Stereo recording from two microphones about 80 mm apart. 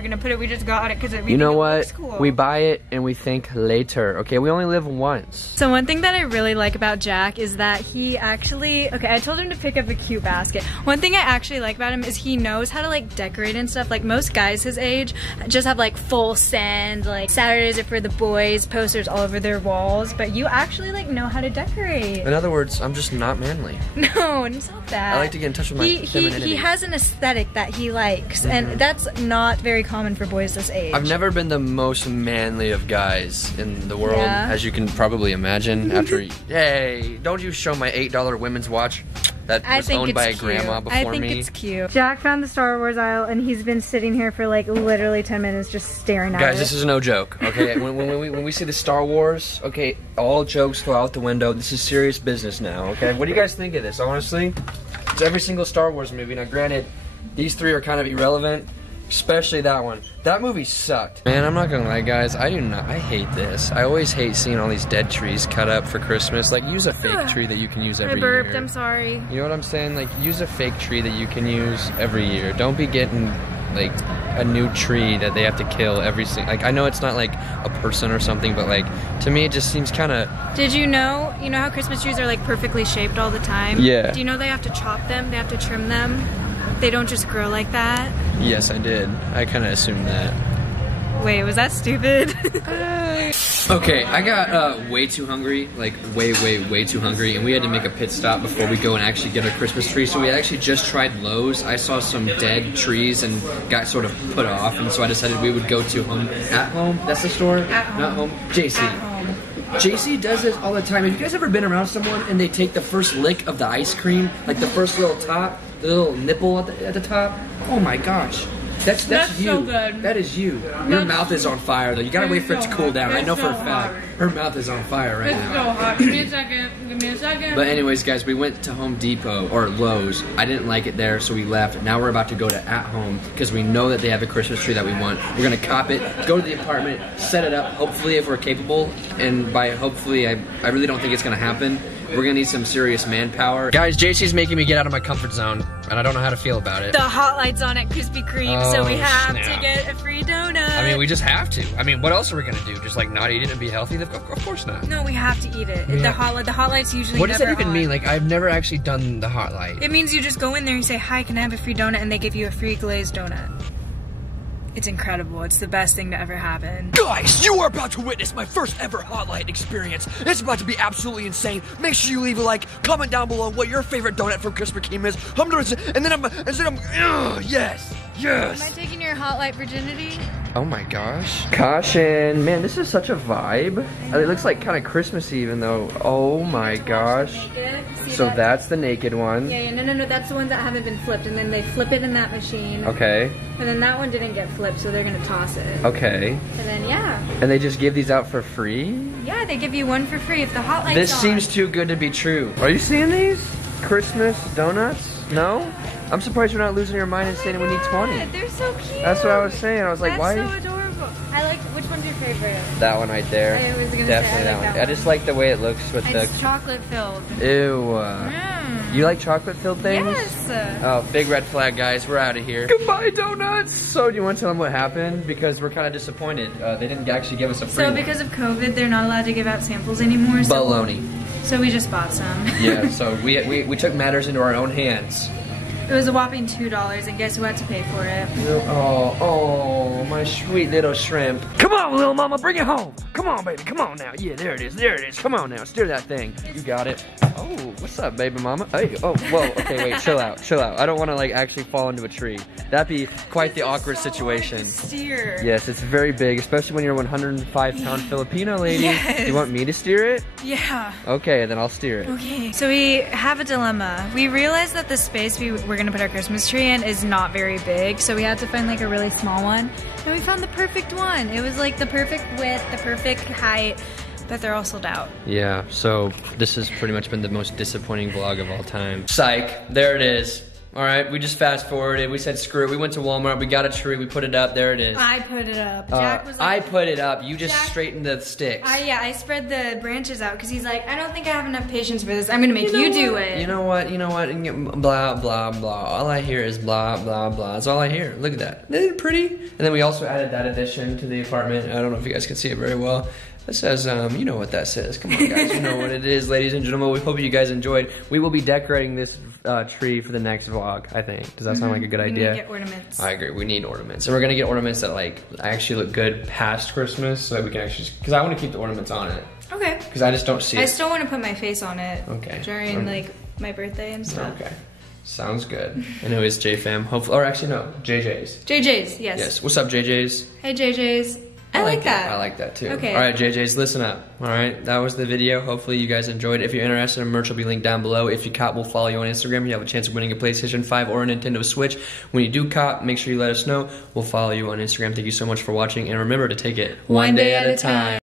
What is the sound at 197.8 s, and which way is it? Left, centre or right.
Speech, centre.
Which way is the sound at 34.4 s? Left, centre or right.
Centre.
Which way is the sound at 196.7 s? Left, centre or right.
Right.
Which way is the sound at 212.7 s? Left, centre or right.
Left.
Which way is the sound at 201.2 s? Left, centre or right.
Centre.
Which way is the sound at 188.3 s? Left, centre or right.
Centre.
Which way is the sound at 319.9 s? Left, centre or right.
Centre.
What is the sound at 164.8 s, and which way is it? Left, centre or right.
Speech, right.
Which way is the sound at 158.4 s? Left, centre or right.
Centre.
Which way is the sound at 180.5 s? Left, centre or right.
Right.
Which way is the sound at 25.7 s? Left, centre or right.
Centre.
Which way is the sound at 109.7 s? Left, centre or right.
Centre.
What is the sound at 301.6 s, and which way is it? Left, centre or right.
Speech, centre.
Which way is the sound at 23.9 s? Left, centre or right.
Right.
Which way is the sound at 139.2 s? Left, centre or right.
Left.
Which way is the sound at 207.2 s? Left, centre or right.
Centre.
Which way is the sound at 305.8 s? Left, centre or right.
Left.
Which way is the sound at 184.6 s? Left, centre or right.
Centre.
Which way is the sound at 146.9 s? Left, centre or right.
Centre.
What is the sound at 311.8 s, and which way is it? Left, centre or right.
Speech, left.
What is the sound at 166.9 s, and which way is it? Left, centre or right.
Speech, centre.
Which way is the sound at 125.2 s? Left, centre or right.
Right.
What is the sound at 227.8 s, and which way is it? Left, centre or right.
A woman's voice, centre.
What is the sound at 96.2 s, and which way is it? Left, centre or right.
Speech, left.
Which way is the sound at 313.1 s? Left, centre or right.
Centre.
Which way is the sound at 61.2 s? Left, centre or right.
Centre.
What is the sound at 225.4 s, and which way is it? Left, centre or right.
Speech, left.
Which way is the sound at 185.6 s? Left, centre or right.
Left.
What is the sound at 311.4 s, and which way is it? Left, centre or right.
Speech, left.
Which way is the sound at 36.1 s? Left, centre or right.
Centre.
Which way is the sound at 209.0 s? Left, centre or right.
Centre.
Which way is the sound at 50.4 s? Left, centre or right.
Centre.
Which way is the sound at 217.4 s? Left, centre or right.
Centre.